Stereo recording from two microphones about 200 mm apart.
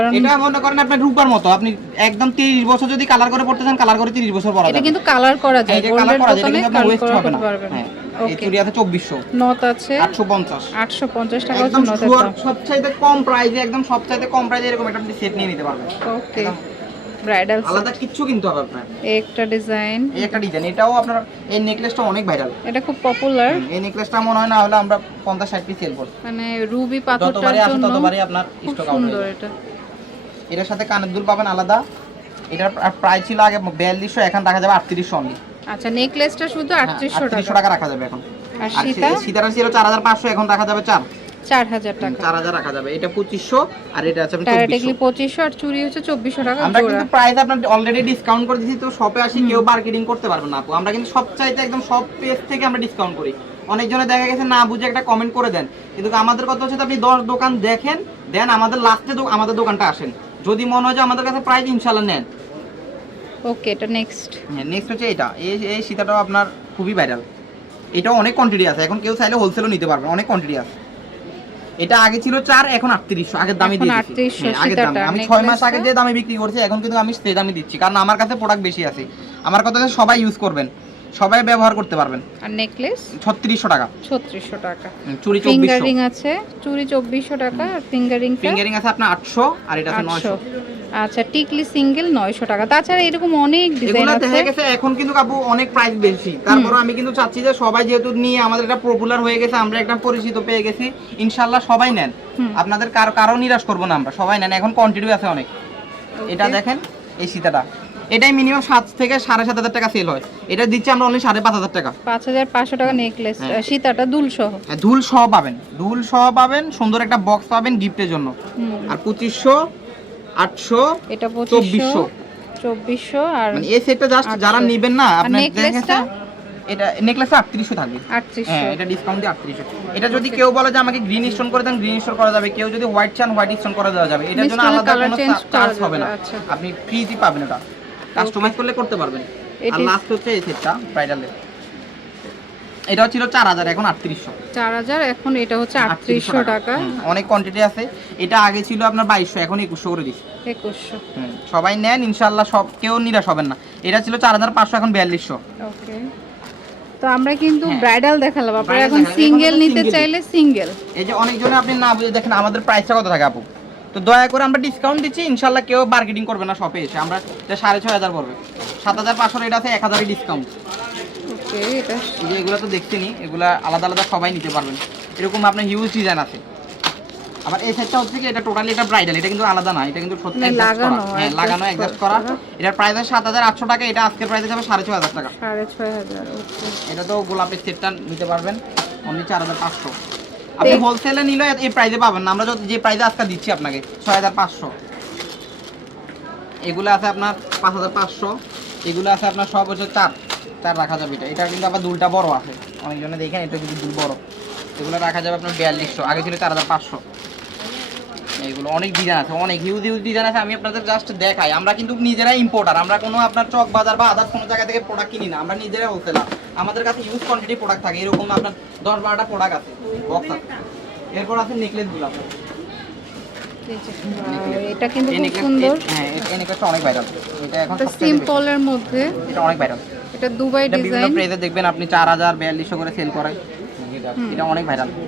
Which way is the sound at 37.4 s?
15° right (ahead or behind).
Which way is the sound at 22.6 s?
Centre (ahead or behind).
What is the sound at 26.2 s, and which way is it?
Speech, 5° left (ahead or behind).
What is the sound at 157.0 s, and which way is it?
A man's voice, 10° right (ahead or behind).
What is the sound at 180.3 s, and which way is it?
Speech, 15° left (ahead or behind).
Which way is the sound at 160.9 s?
10° right (ahead or behind).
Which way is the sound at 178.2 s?
5° left (ahead or behind).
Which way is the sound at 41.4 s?
5° left (ahead or behind).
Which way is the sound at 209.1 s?
15° left (ahead or behind).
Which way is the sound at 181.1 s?
Centre (ahead or behind).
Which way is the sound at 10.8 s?
Centre (ahead or behind).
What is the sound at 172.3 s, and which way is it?
Speech, 20° left (ahead or behind).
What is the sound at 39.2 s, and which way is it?
Speech, 15° right (ahead or behind).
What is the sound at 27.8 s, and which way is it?
Speech, 35° right (ahead or behind).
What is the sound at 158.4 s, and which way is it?
A woman's voice, 5° left (ahead or behind).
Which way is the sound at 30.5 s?
25° right (ahead or behind).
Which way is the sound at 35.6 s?
Centre (ahead or behind).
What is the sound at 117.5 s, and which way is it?
A woman's voice, centre (ahead or behind).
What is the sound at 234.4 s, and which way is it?
Speech, 10° right (ahead or behind).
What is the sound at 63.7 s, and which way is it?
Speech, 5° left (ahead or behind).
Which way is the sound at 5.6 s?
50° right (ahead or behind).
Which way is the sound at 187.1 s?
10° left (ahead or behind).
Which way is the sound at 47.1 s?
15° right (ahead or behind).